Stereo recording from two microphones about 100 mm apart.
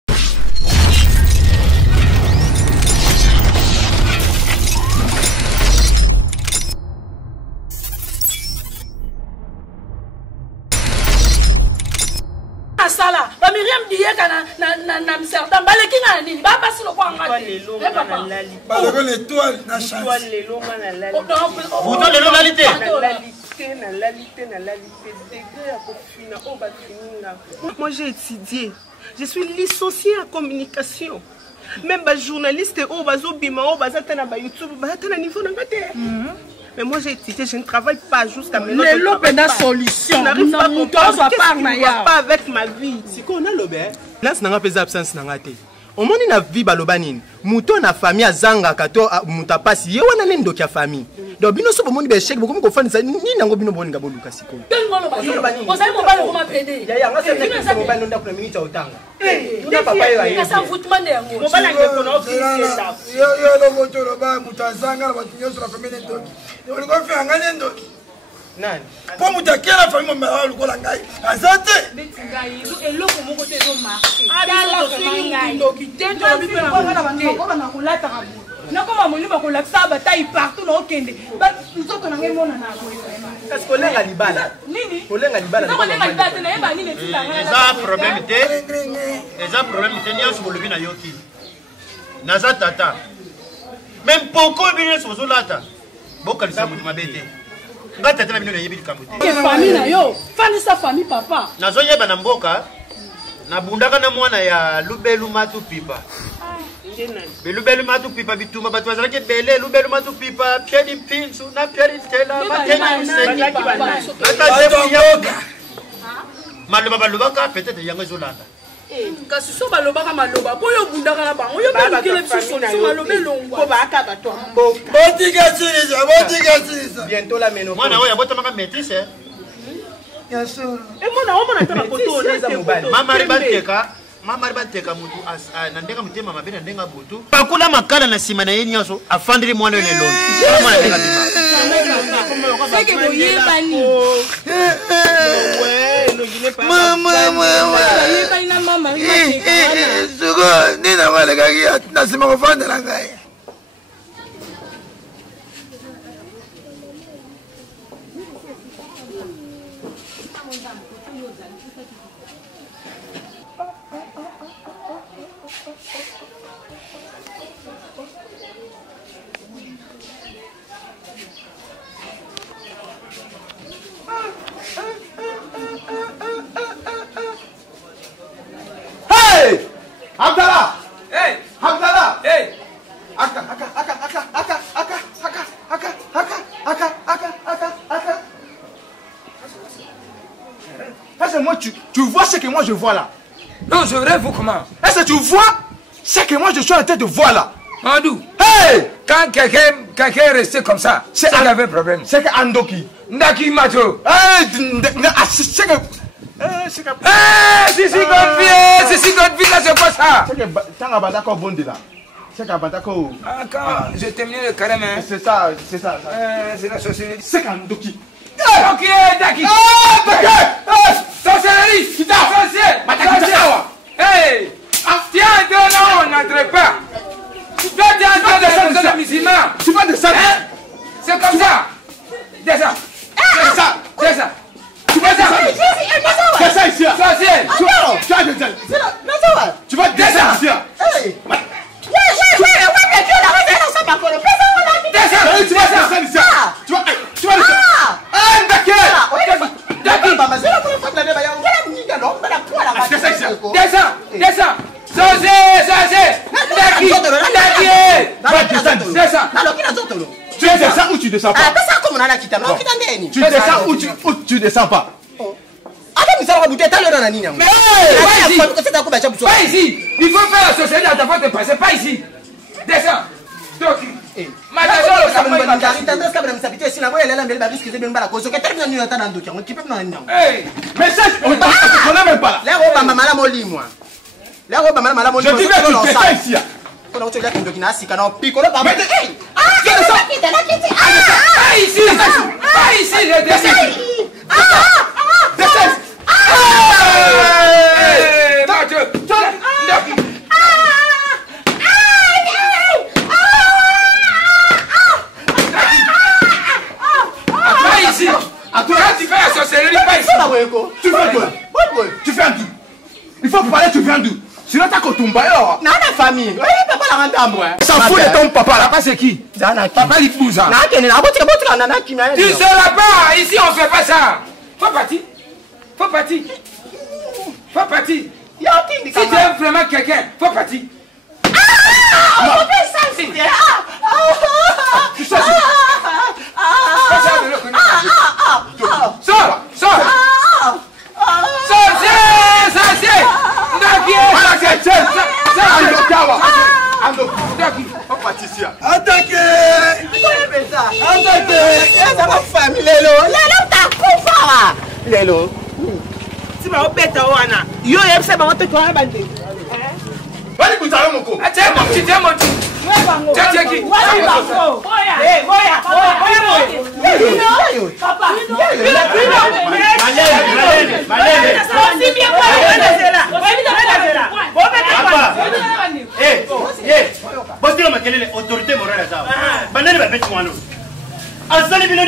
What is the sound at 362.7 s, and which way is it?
Speech, 40° left (ahead or behind).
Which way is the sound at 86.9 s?
5° left (ahead or behind).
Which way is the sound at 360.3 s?
5° right (ahead or behind).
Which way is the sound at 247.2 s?
5° left (ahead or behind).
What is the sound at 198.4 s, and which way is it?
Speech, 10° right (ahead or behind).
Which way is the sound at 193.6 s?
5° left (ahead or behind).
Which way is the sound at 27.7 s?
5° right (ahead or behind).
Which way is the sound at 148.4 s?
45° right (ahead or behind).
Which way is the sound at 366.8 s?
30° left (ahead or behind).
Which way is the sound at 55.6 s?
5° right (ahead or behind).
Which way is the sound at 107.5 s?
15° left (ahead or behind).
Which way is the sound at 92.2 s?
10° left (ahead or behind).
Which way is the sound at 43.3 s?
50° left (ahead or behind).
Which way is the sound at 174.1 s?
15° right (ahead or behind).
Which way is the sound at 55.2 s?
15° left (ahead or behind).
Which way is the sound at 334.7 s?
Centre (ahead or behind).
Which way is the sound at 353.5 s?
15° left (ahead or behind).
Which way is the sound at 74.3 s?
15° right (ahead or behind).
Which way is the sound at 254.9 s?
5° right (ahead or behind).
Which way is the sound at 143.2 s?
50° right (ahead or behind).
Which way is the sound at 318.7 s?
35° right (ahead or behind).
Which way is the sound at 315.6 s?
5° right (ahead or behind).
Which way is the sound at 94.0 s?
5° left (ahead or behind).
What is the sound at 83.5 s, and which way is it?
A man's voice, 15° left (ahead or behind).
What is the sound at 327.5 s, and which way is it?
A woman's voice, 15° right (ahead or behind).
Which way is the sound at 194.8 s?
10° right (ahead or behind).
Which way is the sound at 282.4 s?
5° left (ahead or behind).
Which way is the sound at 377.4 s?
15° left (ahead or behind).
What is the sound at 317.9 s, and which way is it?
Speech, 25° left (ahead or behind).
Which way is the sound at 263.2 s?
5° right (ahead or behind).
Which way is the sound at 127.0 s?
15° left (ahead or behind).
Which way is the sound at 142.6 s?
60° right (ahead or behind).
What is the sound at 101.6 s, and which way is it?
A man's voice, 10° left (ahead or behind).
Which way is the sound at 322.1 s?
20° right (ahead or behind).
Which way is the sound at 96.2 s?
5° left (ahead or behind).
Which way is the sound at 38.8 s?
5° left (ahead or behind).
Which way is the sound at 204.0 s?
10° right (ahead or behind).